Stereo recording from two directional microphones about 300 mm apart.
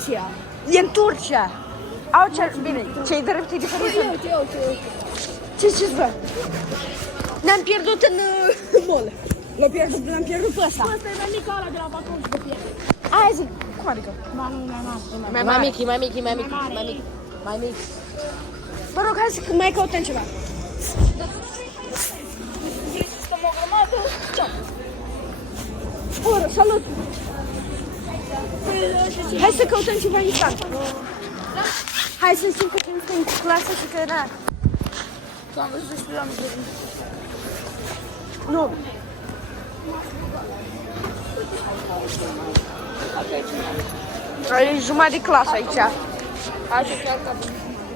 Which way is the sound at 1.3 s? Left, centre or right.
Centre.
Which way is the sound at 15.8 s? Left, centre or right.
Centre.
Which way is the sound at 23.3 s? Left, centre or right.
Left.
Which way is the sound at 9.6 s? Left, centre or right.
Right.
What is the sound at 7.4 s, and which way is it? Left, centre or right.
Speech, centre.